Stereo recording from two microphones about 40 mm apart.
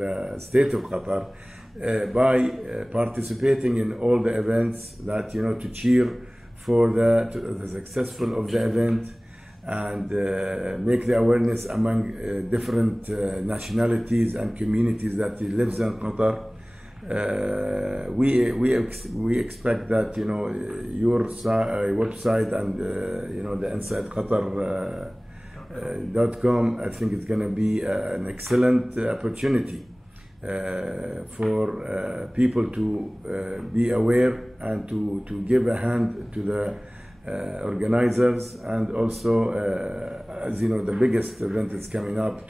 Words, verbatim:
the state of Qatar uh, by uh, participating in all the events that, you know, to cheer for the, to the successful of the event and uh, make the awareness among uh, different uh, nationalities and communities that lives in Qatar. Uh, we we ex we expect that, you know, your uh, website and uh, you know, the Inside Qatar uh, dot com, I think it's going to be uh, an excellent opportunity uh, for uh, people to uh, be aware and to to give a hand to the uh, organizers, and also uh, as you know, the biggest event is coming up.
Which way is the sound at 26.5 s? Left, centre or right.
Right.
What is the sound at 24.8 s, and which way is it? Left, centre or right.
Speech, centre.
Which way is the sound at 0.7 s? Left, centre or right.
Centre.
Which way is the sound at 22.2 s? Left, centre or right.
Centre.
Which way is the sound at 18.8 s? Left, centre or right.
Centre.